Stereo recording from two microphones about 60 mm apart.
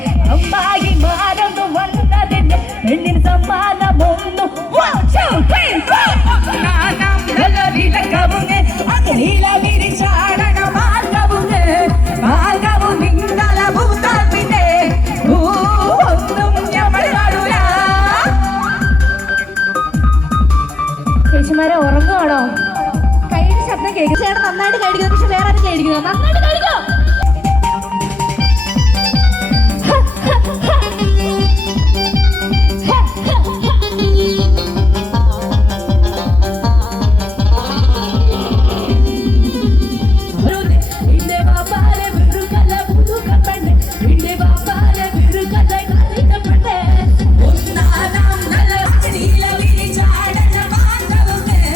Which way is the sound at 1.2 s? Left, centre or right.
Right.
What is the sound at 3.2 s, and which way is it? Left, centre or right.
Music, right.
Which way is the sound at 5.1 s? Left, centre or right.
Right.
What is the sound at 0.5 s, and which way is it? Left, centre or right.
Music, right.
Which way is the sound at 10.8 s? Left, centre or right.
Right.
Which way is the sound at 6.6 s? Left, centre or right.
Centre.